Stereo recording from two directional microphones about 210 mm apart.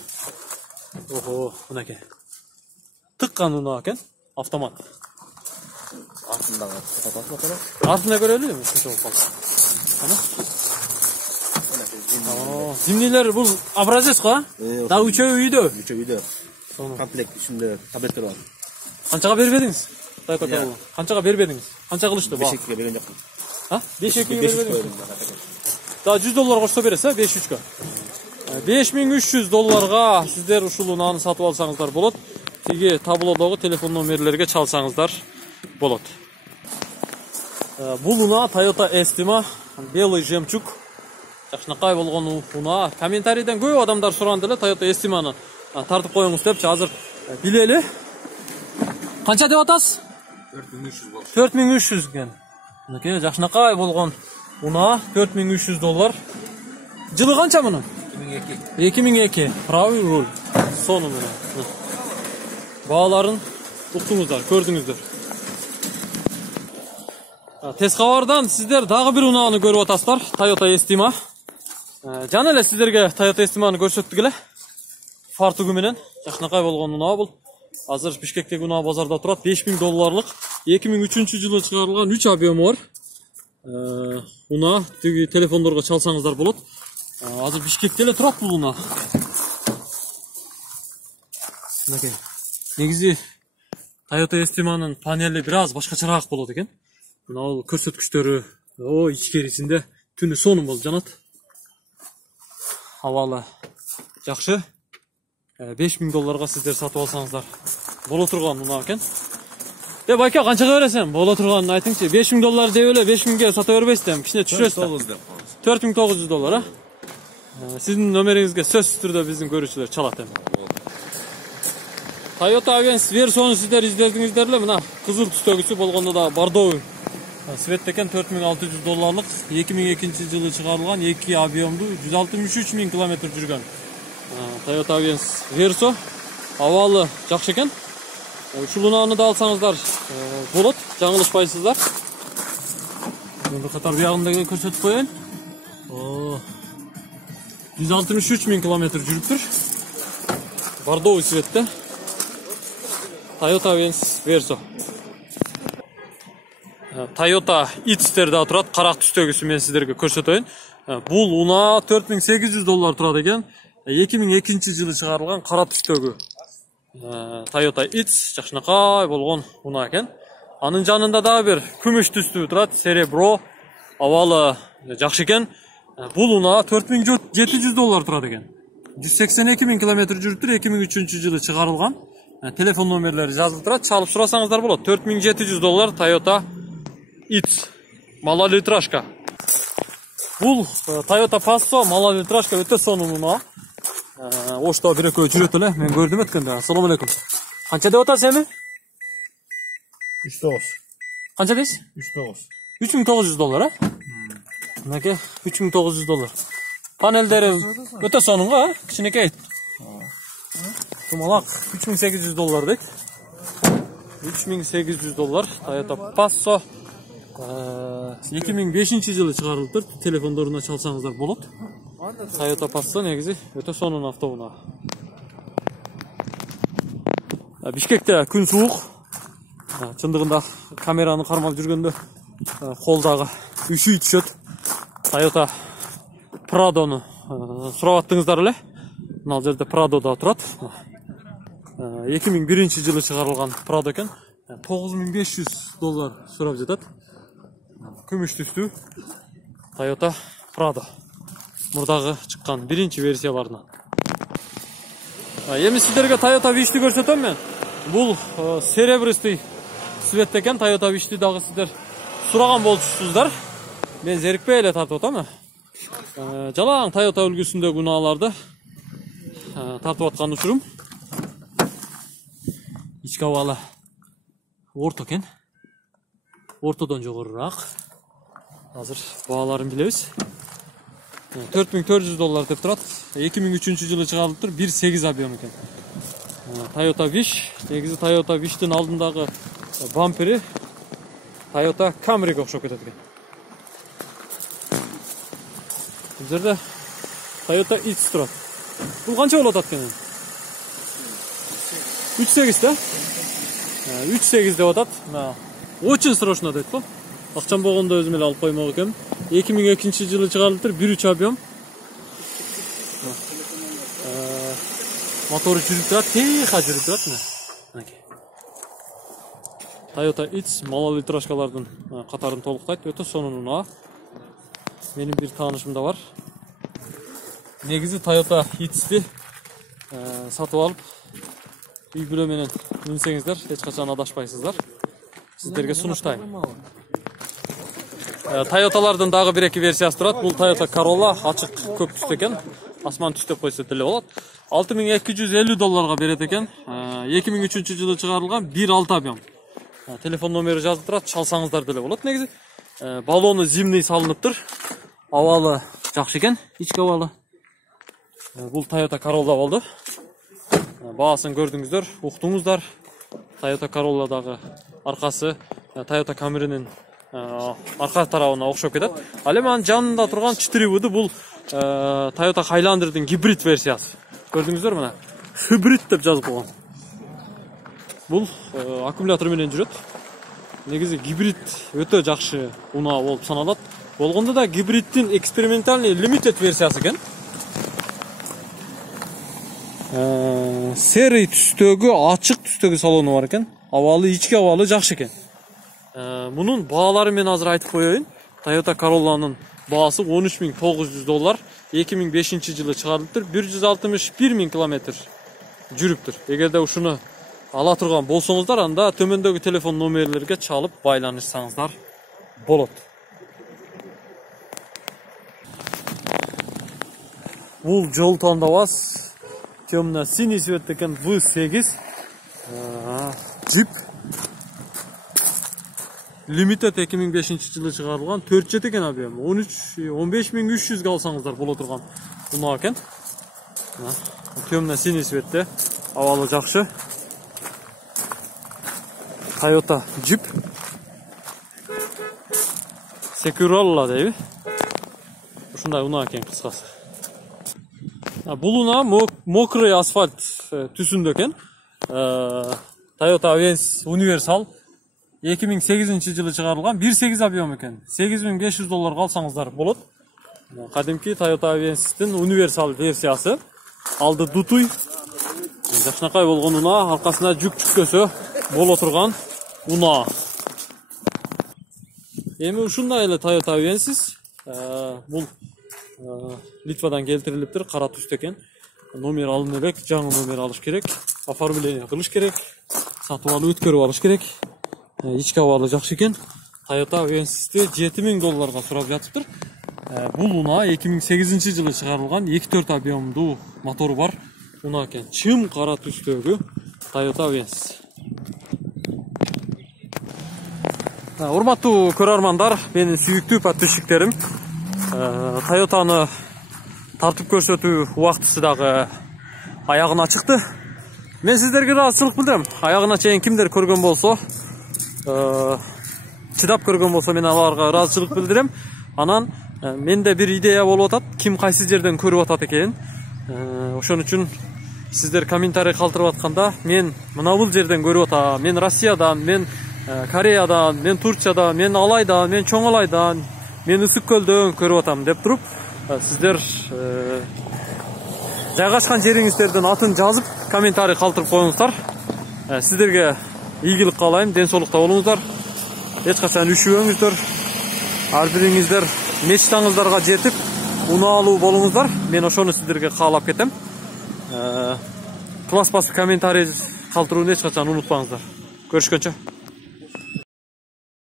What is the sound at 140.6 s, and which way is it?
Speech, 30° right (ahead or behind).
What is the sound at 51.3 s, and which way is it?
A man's voice, 10° right (ahead or behind).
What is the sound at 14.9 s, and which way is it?
Speech, 10° right (ahead or behind).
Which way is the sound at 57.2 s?
15° right (ahead or behind).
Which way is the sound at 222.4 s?
10° right (ahead or behind).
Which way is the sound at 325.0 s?
25° right (ahead or behind).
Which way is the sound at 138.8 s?
30° right (ahead or behind).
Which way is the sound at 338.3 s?
Centre (ahead or behind).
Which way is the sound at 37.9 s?
15° right (ahead or behind).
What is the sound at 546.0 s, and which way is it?
Speech, 10° right (ahead or behind).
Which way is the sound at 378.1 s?
5° right (ahead or behind).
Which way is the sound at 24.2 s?
25° right (ahead or behind).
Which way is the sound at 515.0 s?
10° right (ahead or behind).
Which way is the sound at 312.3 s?
40° right (ahead or behind).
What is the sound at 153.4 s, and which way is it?
Speech, 35° right (ahead or behind).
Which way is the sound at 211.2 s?
15° right (ahead or behind).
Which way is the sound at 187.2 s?
5° right (ahead or behind).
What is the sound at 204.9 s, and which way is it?
Speech, 15° right (ahead or behind).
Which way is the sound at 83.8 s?
25° right (ahead or behind).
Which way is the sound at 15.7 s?
45° right (ahead or behind).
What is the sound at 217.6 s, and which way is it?
Mantra, 10° right (ahead or behind).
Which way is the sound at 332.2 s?
30° right (ahead or behind).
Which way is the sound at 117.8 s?
5° right (ahead or behind).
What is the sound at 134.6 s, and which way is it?
Speech, 30° right (ahead or behind).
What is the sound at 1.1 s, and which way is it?
Speech, 10° right (ahead or behind).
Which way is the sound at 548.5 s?
10° right (ahead or behind).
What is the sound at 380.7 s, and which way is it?
Speech, 5° right (ahead or behind).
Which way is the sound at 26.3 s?
Centre (ahead or behind).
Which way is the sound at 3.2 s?
Centre (ahead or behind).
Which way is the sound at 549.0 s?
35° right (ahead or behind).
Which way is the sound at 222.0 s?
35° right (ahead or behind).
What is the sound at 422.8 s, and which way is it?
Speech, 15° right (ahead or behind).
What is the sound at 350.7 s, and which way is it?
Speech, centre (ahead or behind).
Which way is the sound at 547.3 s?
45° right (ahead or behind).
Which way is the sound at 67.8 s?
Centre (ahead or behind).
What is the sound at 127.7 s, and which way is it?
Speech, 5° right (ahead or behind).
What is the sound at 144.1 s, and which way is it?
Speech, 35° right (ahead or behind).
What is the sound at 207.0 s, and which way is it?
Speech, 20° right (ahead or behind).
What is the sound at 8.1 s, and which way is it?
Speech, centre (ahead or behind).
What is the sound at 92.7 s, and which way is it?
Speech, 15° right (ahead or behind).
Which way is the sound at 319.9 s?
Centre (ahead or behind).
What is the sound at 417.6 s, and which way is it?
Speech, 10° right (ahead or behind).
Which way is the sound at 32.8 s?
30° right (ahead or behind).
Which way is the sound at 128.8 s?
35° right (ahead or behind).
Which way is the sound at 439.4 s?
15° right (ahead or behind).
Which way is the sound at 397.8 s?
10° right (ahead or behind).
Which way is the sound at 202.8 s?
15° right (ahead or behind).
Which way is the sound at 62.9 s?
Centre (ahead or behind).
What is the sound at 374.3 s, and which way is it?
Speech, 10° right (ahead or behind).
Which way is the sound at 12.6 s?
10° right (ahead or behind).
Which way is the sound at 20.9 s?
10° right (ahead or behind).